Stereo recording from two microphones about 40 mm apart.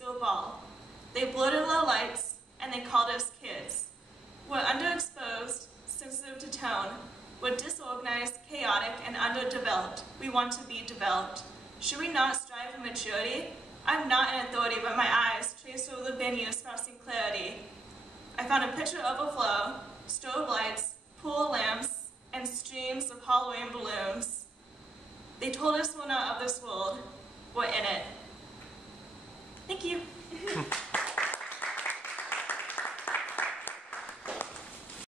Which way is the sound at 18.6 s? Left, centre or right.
Centre.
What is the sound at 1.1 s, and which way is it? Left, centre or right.
A woman's voice, centre.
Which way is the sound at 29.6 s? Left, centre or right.
Centre.